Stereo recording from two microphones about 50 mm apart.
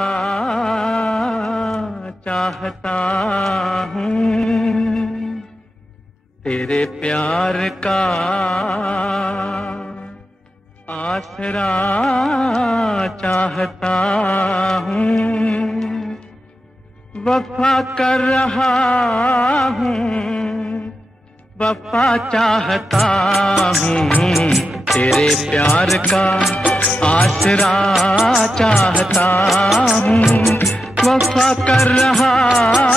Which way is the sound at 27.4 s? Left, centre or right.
Centre.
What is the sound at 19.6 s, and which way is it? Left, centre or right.
Music, centre.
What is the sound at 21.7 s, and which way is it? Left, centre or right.
A man's voice, centre.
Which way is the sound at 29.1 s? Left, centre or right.
Left.